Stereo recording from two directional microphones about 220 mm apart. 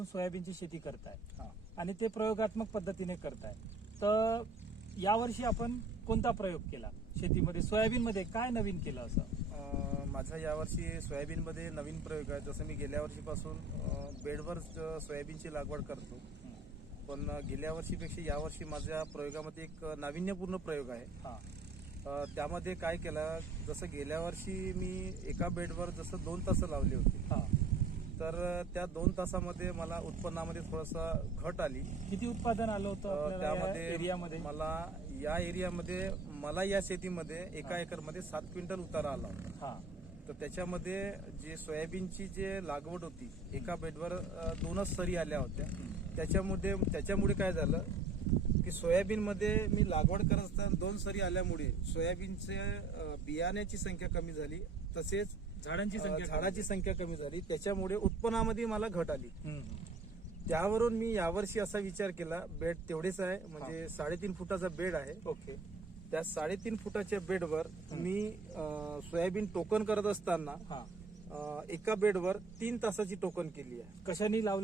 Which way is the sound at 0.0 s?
15° left (ahead or behind).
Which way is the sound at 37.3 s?
10° right (ahead or behind).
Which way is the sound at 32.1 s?
15° left (ahead or behind).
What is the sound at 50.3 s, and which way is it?
A man's voice, 45° left (ahead or behind).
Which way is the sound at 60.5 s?
10° right (ahead or behind).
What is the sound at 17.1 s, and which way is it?
Speech, 10° right (ahead or behind).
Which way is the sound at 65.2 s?
15° left (ahead or behind).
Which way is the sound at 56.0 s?
55° left (ahead or behind).